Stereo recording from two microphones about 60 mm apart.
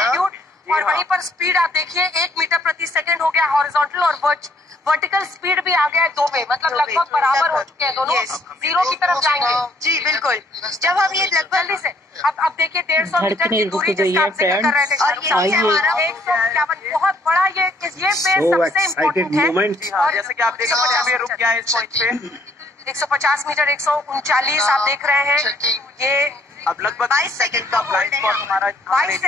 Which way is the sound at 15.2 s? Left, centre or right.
Right.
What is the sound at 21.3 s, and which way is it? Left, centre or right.
A woman's voice, right.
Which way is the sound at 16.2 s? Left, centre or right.
Right.